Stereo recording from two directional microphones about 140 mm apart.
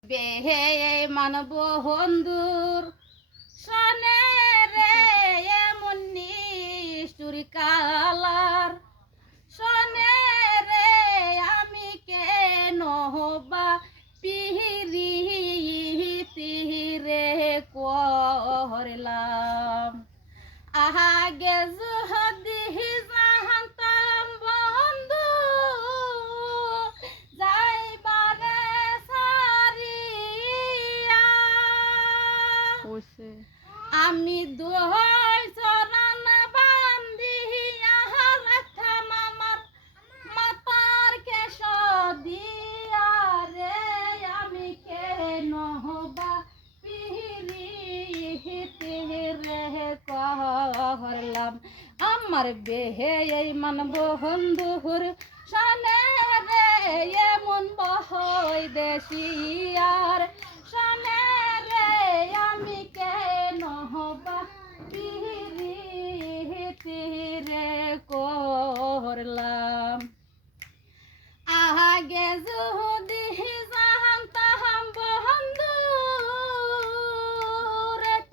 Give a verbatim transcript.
বেহে মানব বন্ধুর সনে রে এমন নিষ্ঠুর কালার সনে রে আমি কেন বা পিহিরিতি রে করলাম আগে যদি জানতাম বন্ধু যাইবারে সারিয়া আমি দোহাই চরণ বান্ধিয়া রাখতাম আমার মাতার কেশ দিয়া রে আমি কেন বা পিহিরিতি রে করলাম আমার বেহে এই মানব বন্ধুর সনে রে এমন বহই দেশিয়ার সনে রে আমি কেন বা পিহিরিতি রে করলাম আগে যদি জানতাম বন্ধু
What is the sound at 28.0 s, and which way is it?
Child singing, 35° left (ahead or behind).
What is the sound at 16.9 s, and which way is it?
Yodeling, 30° left (ahead or behind).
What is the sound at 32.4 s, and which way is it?
Female singing, 50° left (ahead or behind).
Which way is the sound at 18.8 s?
30° left (ahead or behind).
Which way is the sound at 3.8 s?
25° left (ahead or behind).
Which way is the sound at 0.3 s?
30° left (ahead or behind).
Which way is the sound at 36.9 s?
40° left (ahead or behind).